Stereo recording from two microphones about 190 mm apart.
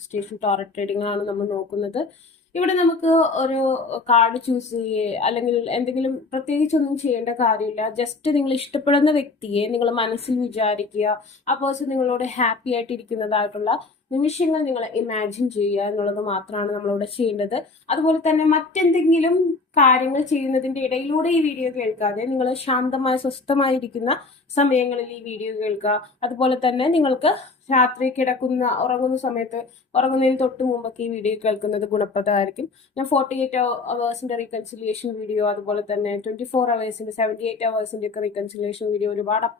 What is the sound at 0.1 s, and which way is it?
A woman's voice, 35° left (ahead or behind).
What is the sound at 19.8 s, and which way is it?
Speech, 40° left (ahead or behind).